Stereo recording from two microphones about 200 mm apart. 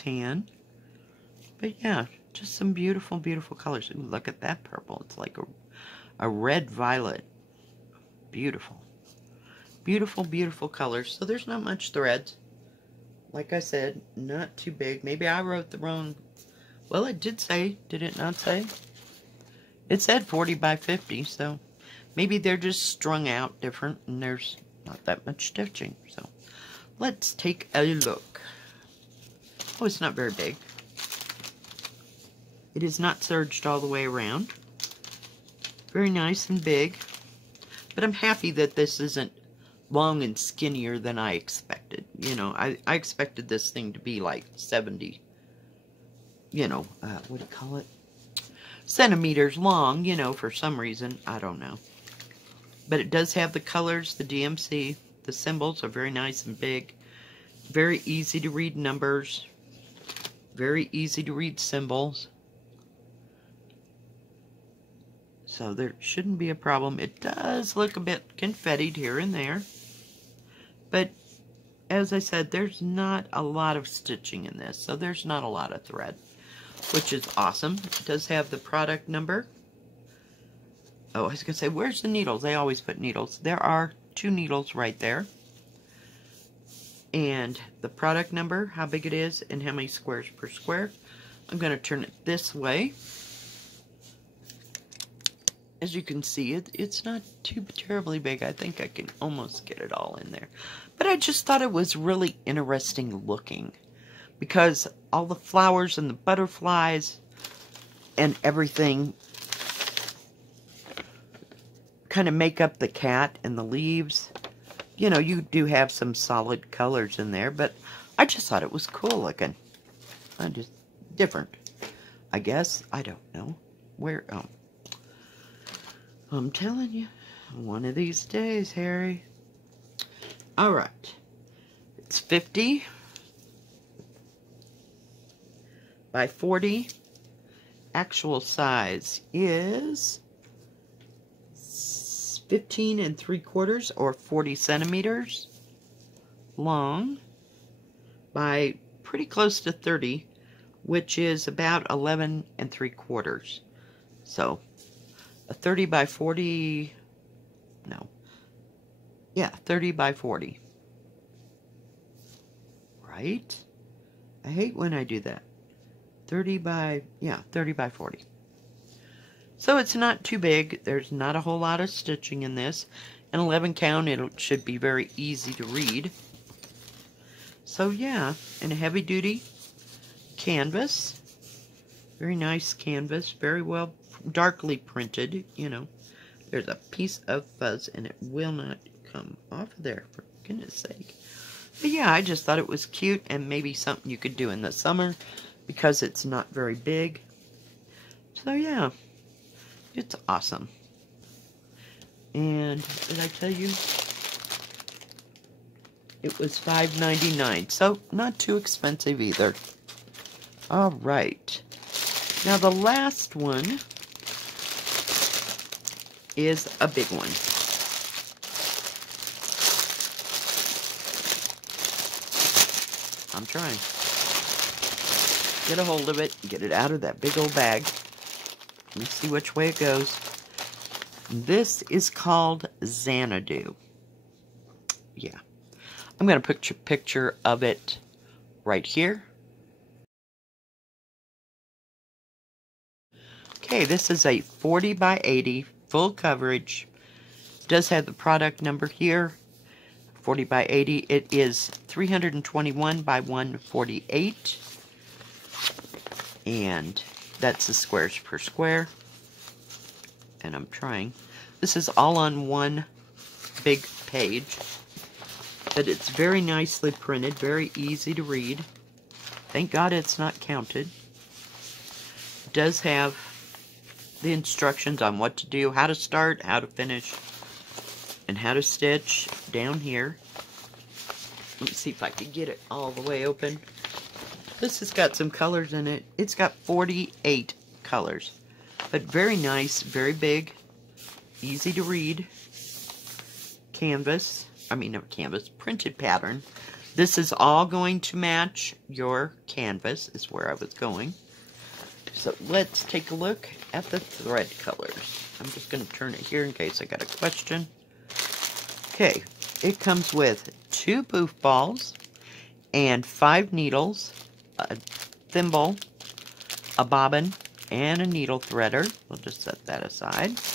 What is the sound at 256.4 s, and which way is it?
Speech, 5° left (ahead or behind).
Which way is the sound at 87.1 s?
5° right (ahead or behind).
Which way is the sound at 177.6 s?
Centre (ahead or behind).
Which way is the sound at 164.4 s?
15° right (ahead or behind).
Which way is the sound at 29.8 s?
Centre (ahead or behind).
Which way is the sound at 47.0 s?
15° left (ahead or behind).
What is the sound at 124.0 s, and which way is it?
Speech, centre (ahead or behind).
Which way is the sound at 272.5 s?
5° right (ahead or behind).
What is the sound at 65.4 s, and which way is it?
Speech, 10° right (ahead or behind).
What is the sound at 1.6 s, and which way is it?
Speech, 5° right (ahead or behind).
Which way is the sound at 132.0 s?
5° right (ahead or behind).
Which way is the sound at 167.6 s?
Centre (ahead or behind).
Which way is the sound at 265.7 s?
5° right (ahead or behind).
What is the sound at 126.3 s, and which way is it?
Speech, 15° left (ahead or behind).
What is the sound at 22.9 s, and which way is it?
Speech, centre (ahead or behind).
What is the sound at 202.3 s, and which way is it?
Speech, 20° left (ahead or behind).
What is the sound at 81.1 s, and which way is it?
Speech, centre (ahead or behind).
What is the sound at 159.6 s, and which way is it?
Speech, centre (ahead or behind).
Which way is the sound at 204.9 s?
30° left (ahead or behind).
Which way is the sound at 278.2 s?
5° right (ahead or behind).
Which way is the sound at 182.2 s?
Centre (ahead or behind).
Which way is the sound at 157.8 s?
15° right (ahead or behind).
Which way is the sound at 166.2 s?
5° right (ahead or behind).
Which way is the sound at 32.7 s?
10° right (ahead or behind).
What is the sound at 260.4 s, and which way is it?
Speech, 5° left (ahead or behind).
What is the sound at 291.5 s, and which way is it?
Rub, 10° right (ahead or behind).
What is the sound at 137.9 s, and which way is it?
Speech, 15° left (ahead or behind).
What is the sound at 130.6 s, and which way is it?
Speech, 30° right (ahead or behind).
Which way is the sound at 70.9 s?
5° right (ahead or behind).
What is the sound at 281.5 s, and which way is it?
Speech, centre (ahead or behind).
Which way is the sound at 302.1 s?
10° left (ahead or behind).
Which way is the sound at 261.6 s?
Centre (ahead or behind).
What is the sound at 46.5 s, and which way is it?
Speech, centre (ahead or behind).